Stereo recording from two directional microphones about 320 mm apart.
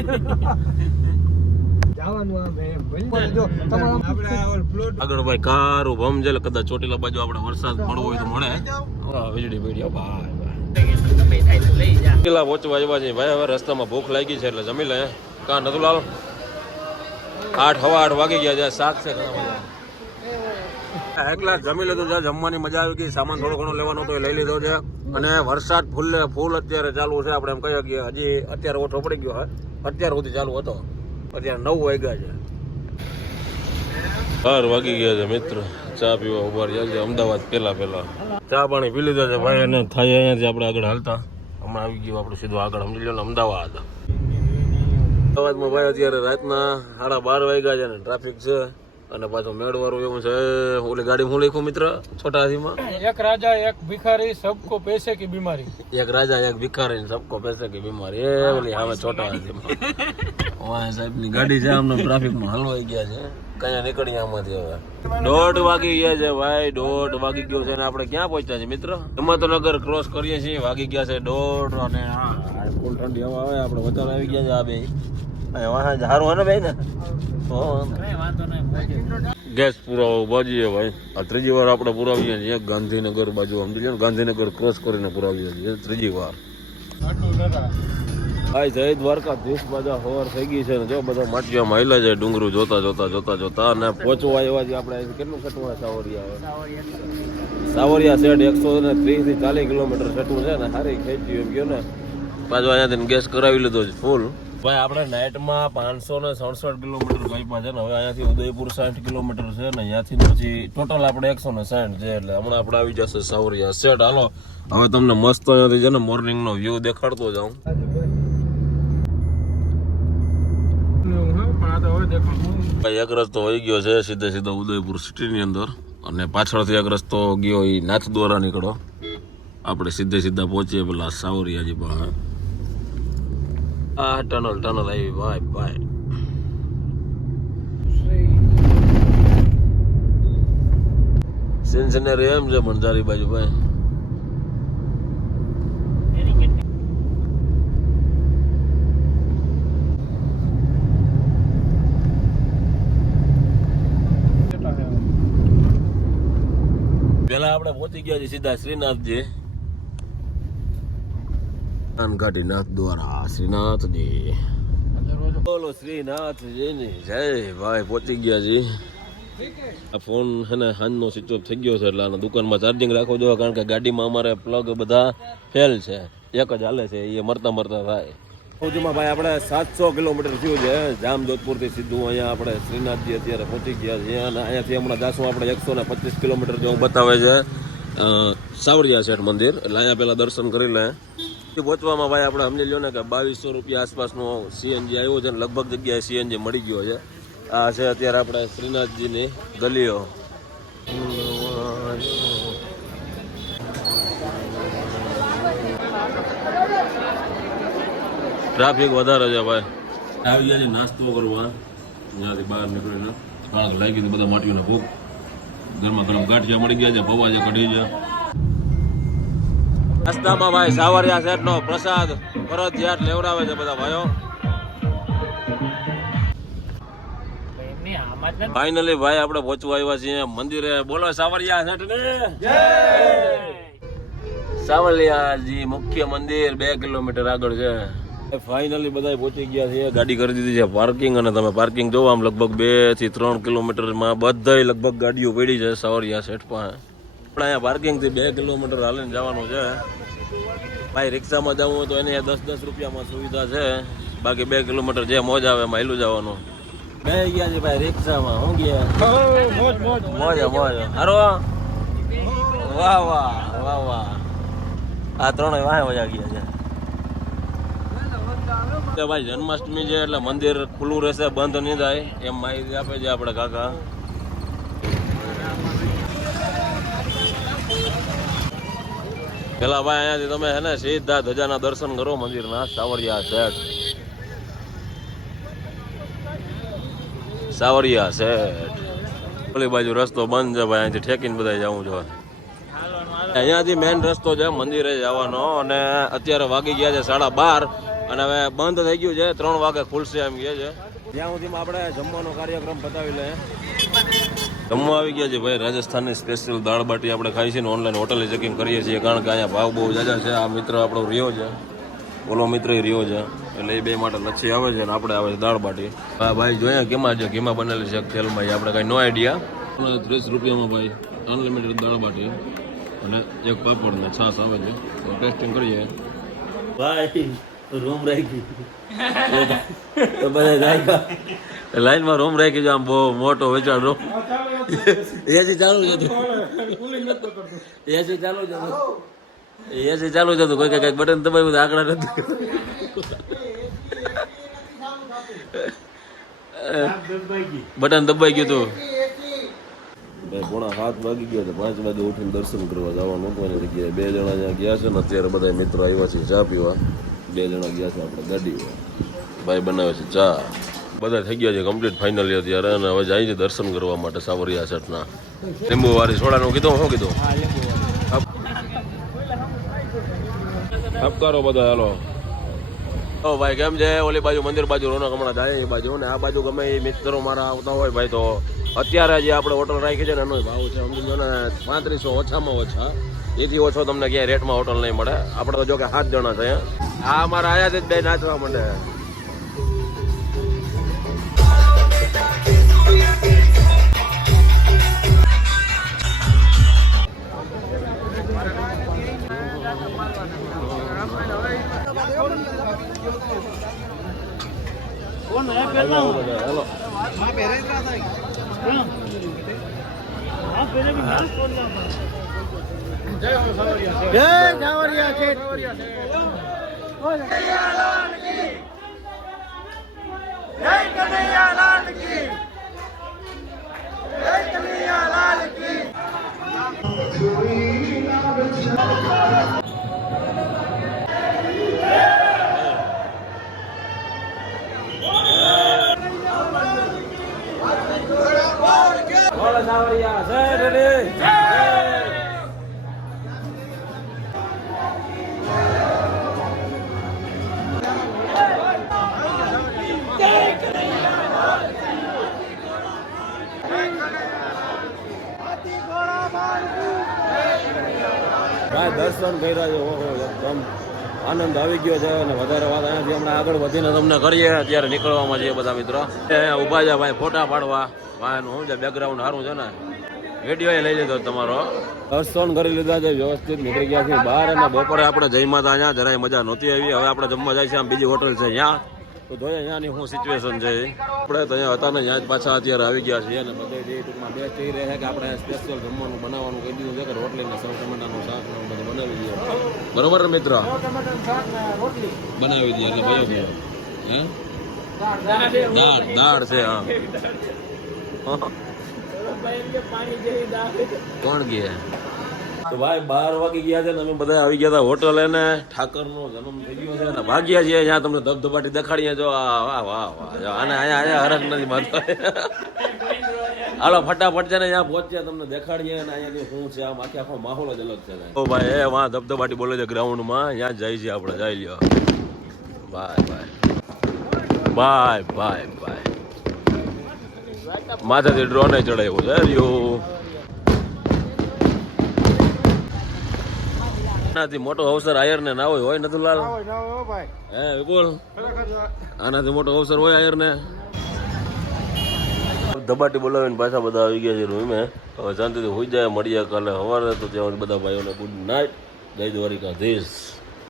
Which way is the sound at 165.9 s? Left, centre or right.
Centre.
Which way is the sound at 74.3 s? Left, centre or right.
Centre.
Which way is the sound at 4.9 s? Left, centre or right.
Centre.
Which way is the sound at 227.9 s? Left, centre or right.
Right.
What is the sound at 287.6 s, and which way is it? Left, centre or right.
A man's voice, centre.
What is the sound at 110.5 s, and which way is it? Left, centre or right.
Speech, right.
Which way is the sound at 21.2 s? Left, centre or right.
Centre.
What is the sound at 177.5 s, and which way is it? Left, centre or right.
Speech, centre.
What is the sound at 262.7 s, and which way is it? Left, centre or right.
A man's voice, centre.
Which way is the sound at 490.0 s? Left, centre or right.
Centre.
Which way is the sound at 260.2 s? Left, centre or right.
Centre.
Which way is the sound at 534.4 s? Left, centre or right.
Centre.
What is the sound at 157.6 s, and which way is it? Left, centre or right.
A man's voice, right.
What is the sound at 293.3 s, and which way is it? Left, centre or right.
A man's voice, centre.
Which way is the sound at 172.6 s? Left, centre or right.
Centre.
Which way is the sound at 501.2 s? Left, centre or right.
Centre.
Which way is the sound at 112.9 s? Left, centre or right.
Centre.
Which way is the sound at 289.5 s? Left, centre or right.
Centre.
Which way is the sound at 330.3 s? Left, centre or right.
Centre.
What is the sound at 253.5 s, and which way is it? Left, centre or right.
A man's voice, centre.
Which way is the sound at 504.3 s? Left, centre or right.
Centre.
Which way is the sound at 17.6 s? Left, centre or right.
Centre.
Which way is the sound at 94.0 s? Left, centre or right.
Right.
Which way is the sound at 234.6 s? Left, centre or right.
Centre.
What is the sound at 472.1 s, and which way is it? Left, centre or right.
A man's voice, centre.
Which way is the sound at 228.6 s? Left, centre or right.
Centre.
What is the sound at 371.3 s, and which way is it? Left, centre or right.
Speech, centre.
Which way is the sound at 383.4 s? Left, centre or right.
Centre.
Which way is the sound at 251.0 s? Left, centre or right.
Centre.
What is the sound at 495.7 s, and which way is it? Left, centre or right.
Speech, centre.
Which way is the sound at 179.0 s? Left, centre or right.
Centre.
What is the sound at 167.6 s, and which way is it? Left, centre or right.
Speech, centre.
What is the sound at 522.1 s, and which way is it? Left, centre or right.
Fireworks, left.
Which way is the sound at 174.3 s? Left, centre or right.
Right.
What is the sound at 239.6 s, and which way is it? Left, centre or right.
Speech, centre.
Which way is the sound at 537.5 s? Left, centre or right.
Centre.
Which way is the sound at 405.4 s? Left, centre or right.
Centre.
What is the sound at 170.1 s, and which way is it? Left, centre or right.
Speech, right.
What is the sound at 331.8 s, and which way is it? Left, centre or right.
A man's voice, centre.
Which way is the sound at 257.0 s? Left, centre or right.
Centre.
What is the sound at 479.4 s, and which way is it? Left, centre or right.
Speech, centre.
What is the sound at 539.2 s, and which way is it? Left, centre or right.
A man's voice, centre.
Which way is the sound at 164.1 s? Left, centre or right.
Left.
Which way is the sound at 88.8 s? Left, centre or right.
Centre.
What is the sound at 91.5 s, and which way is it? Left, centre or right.
Speech, centre.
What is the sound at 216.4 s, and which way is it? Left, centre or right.
Speech, centre.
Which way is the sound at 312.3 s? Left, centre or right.
Centre.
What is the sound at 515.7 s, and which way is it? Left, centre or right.
Speech, centre.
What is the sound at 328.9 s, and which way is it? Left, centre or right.
A man's voice, centre.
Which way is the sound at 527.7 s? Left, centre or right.
Centre.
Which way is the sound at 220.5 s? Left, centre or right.
Centre.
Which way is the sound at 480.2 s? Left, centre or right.
Centre.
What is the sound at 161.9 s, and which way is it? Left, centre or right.
Speech, centre.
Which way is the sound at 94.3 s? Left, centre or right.
Centre.